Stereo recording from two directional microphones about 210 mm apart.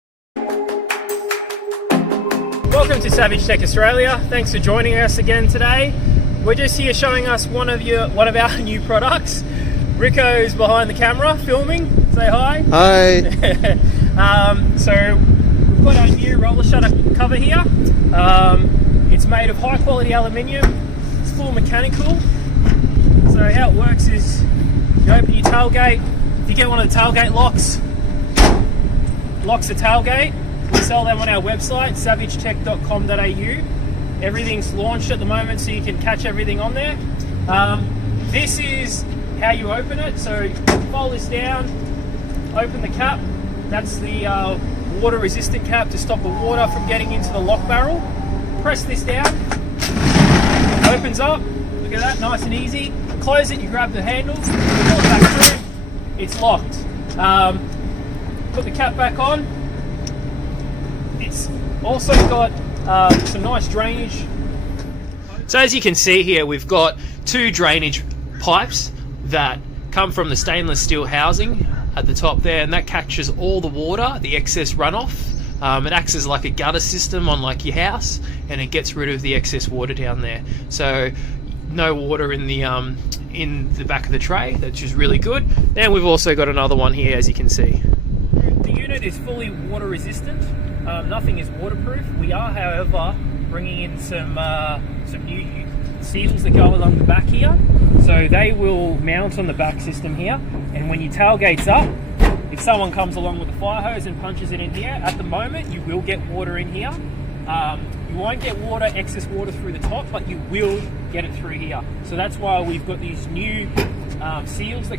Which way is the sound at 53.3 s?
5° left (ahead or behind).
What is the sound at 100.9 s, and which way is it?
Speech, 45° left (ahead or behind).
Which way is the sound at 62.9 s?
10° left (ahead or behind).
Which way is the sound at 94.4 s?
10° left (ahead or behind).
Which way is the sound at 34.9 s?
5° left (ahead or behind).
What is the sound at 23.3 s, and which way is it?
Vehicle, 5° left (ahead or behind).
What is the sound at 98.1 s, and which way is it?
Speech, 40° left (ahead or behind).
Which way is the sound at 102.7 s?
30° left (ahead or behind).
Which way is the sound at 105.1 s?
10° left (ahead or behind).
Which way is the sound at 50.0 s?
Centre (ahead or behind).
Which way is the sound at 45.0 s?
10° left (ahead or behind).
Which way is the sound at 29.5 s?
10° left (ahead or behind).